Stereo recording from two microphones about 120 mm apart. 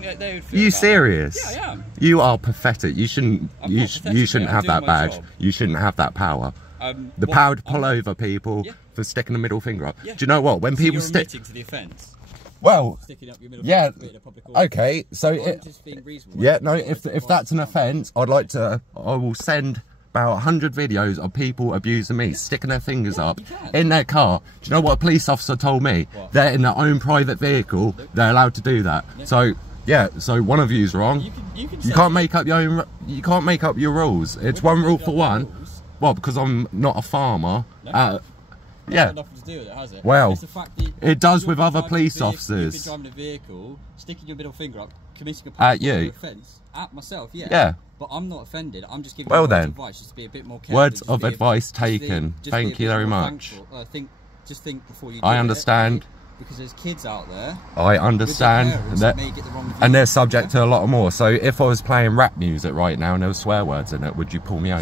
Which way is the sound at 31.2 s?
70° right (ahead or behind).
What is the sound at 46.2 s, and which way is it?
Speech, 45° right (ahead or behind).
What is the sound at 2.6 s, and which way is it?
Speech, 30° right (ahead or behind).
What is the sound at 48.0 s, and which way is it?
Speech, 40° right (ahead or behind).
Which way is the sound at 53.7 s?
40° right (ahead or behind).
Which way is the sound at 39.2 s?
60° right (ahead or behind).